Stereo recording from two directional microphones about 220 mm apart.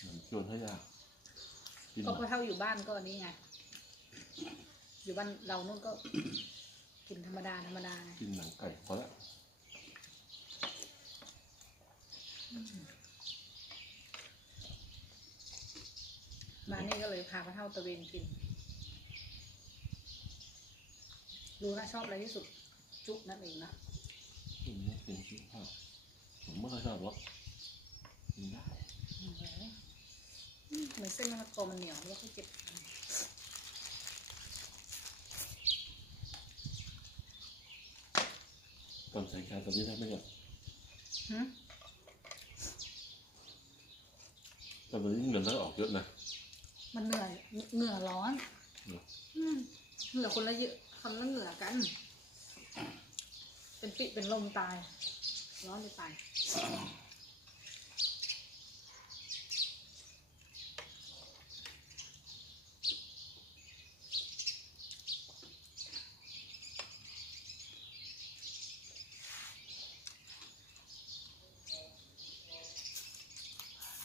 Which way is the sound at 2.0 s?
10° left (ahead or behind).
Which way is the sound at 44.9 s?
25° left (ahead or behind).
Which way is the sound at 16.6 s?
10° left (ahead or behind).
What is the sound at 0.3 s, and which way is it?
Speech, 20° left (ahead or behind).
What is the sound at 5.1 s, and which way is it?
Speech, 10° left (ahead or behind).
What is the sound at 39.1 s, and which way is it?
Speech, 20° left (ahead or behind).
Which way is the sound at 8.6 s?
15° left (ahead or behind).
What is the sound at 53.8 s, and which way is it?
Speech, 15° left (ahead or behind).